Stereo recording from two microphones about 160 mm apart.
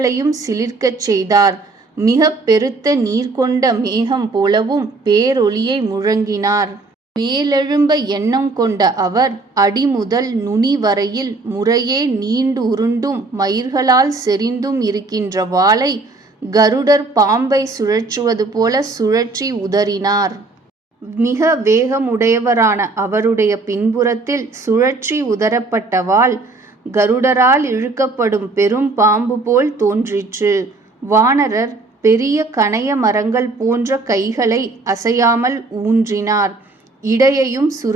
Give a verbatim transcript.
கண்களையும் சிலிர்க்கச் செய்தார். மிக பெருத்த நீர் கொண்ட மேகம் போலவும் பேரொளியை முழங்கினார். மேலெழும்ப எண்ணம் கொண்ட அவர் அடிமுதல் நுனி வரையில் முறையே நீண்டு உருண்டும் மயிர்களால் செறிந்தும் இருக்கின்ற வாளை கருடர் பாம்பை சுழற்றுவது போல சுழற்றி உதறினார். மிக வேகமுடையவரான அவருடைய பின்புறத்தில் சுழற்றி உதரப்பட்ட வாள் கருடரால் இழுக்கப்படும் பெரும் பாம்பு போல் தோன்றிற்று. வானரர் பெரிய கணைய மரங்கள் போன்ற கைகளை அசையாமல் ஊன்றினார். இடையையும் சுரு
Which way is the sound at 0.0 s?
20° right (ahead or behind).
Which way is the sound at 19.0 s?
20° right (ahead or behind).